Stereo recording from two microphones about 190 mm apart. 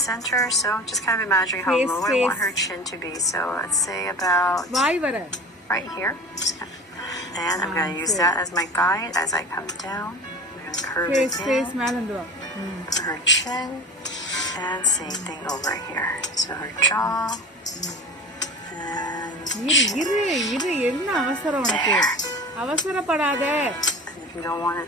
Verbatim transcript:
center, so just kind of imagining how face, low face. I want her chin to be. So let's say about right here. And I'm going to use that as my guide as I come down. I'm going to curve face, it in face, for her chin. And same thing over here. So her jaw. And chin. There. And if you don't want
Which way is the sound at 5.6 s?
10° left (ahead or behind).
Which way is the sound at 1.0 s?
15° left (ahead or behind).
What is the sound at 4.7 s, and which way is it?
Speech, 5° right (ahead or behind).